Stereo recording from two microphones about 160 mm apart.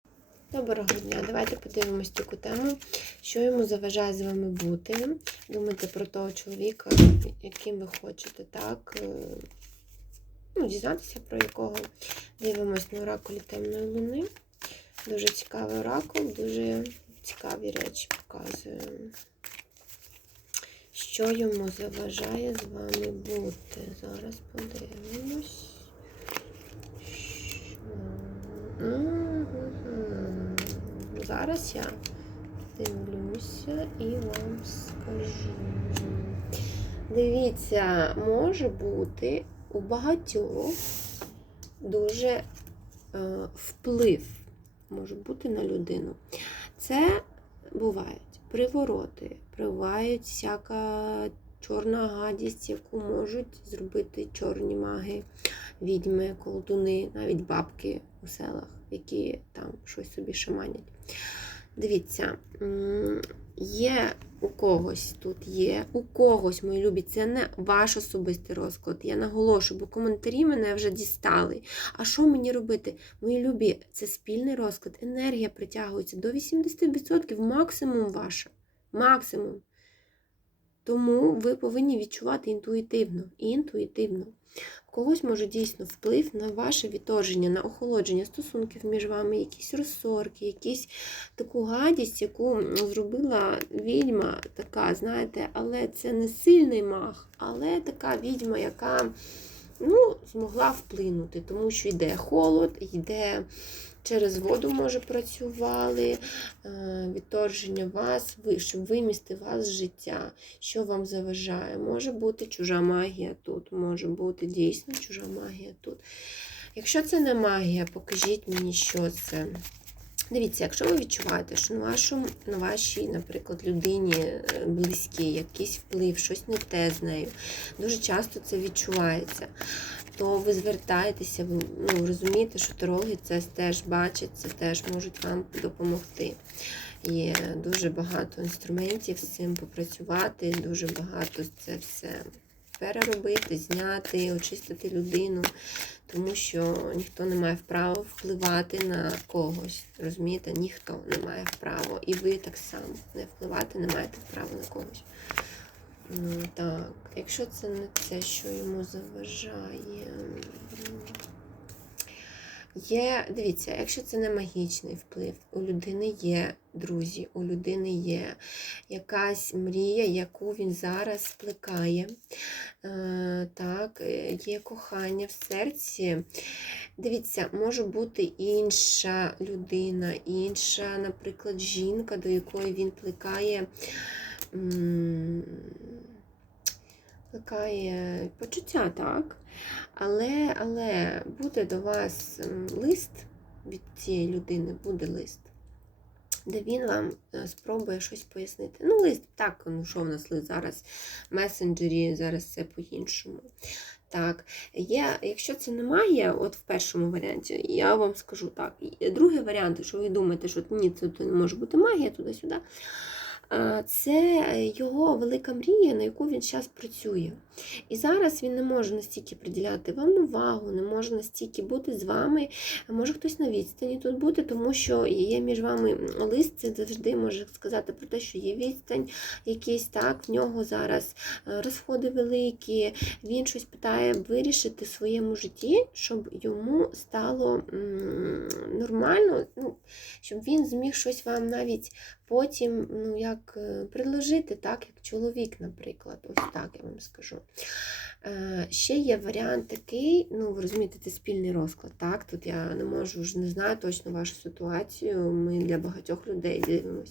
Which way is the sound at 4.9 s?
Centre (ahead or behind).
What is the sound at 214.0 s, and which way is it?
Speech, 45° left (ahead or behind).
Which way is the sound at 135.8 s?
50° left (ahead or behind).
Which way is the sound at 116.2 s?
55° left (ahead or behind).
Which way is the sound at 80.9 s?
60° left (ahead or behind).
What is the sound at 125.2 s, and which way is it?
Speech, 50° left (ahead or behind).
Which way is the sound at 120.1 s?
50° left (ahead or behind).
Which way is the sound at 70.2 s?
60° left (ahead or behind).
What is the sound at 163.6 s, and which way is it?
Speech, 50° left (ahead or behind).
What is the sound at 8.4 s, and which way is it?
Speech, 45° left (ahead or behind).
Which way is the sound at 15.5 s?
40° left (ahead or behind).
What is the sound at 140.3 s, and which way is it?
Speech, 50° left (ahead or behind).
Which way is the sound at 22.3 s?
45° left (ahead or behind).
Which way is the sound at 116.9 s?
50° left (ahead or behind).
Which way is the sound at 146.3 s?
50° left (ahead or behind).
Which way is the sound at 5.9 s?
45° left (ahead or behind).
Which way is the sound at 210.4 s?
50° left (ahead or behind).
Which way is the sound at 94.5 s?
55° left (ahead or behind).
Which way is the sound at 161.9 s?
50° left (ahead or behind).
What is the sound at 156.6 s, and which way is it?
Speech, 45° left (ahead or behind).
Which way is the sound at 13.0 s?
40° left (ahead or behind).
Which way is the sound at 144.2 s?
50° left (ahead or behind).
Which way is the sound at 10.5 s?
45° left (ahead or behind).